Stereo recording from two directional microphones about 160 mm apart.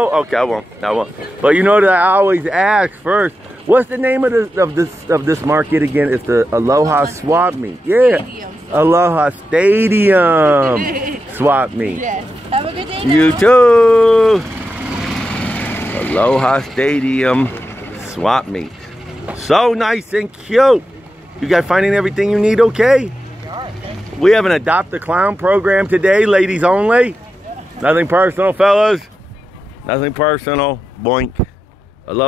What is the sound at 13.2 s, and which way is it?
Speech, 5° left (ahead or behind).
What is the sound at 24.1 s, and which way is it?
Speech, centre (ahead or behind).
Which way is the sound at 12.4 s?
35° right (ahead or behind).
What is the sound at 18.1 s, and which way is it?
Speech, centre (ahead or behind).